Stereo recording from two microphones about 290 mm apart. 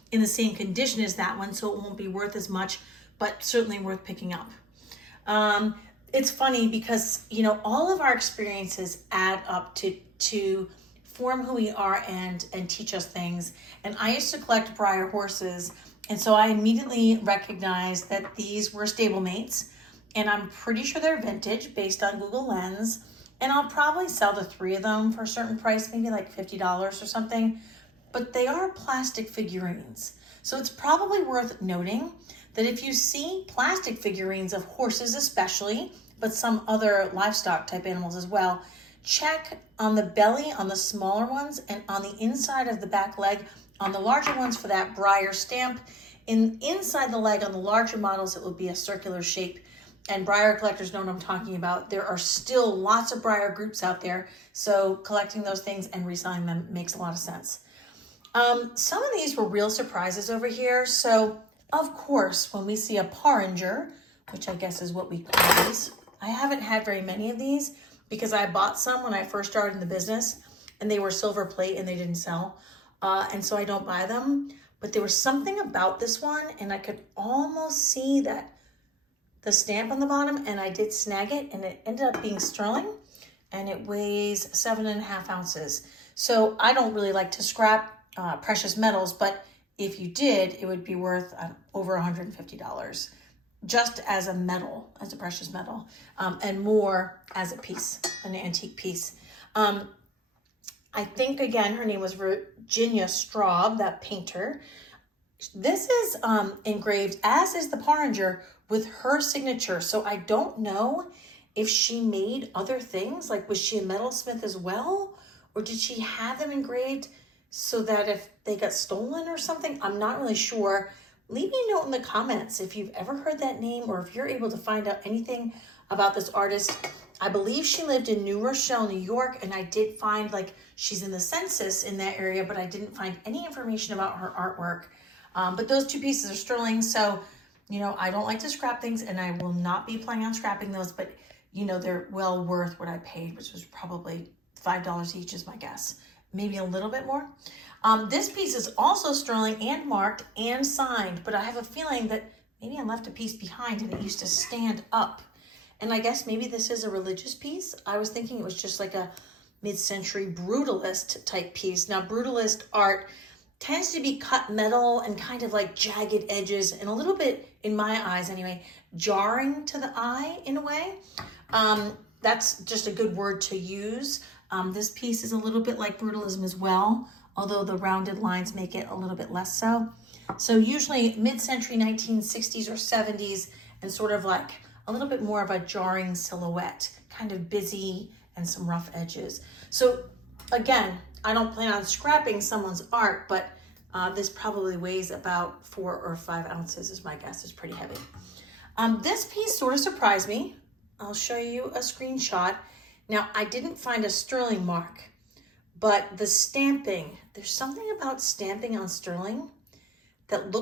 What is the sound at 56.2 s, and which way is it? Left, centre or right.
Speech, centre.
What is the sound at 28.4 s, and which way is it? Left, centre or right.
A woman's voice, centre.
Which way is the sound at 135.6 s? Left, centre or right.
Centre.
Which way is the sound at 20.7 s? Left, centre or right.
Centre.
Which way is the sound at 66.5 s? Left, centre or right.
Centre.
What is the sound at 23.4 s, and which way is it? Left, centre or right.
A woman's voice, centre.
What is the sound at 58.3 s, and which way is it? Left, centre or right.
Speech, centre.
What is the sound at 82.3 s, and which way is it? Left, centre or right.
Speech, centre.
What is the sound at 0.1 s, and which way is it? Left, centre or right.
A woman's voice, centre.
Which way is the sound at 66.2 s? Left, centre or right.
Centre.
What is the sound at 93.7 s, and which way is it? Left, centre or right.
A woman's voice, centre.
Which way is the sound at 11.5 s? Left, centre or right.
Centre.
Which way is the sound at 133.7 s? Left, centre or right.
Centre.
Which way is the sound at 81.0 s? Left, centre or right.
Centre.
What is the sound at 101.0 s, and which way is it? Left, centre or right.
A woman's voice, centre.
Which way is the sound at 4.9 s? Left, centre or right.
Centre.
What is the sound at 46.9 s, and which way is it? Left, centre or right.
Speech, centre.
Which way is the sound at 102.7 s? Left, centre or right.
Centre.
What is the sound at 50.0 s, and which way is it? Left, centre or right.
Speech, centre.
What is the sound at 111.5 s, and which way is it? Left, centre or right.
A woman's voice, centre.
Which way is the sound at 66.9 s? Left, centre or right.
Centre.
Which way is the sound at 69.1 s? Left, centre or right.
Centre.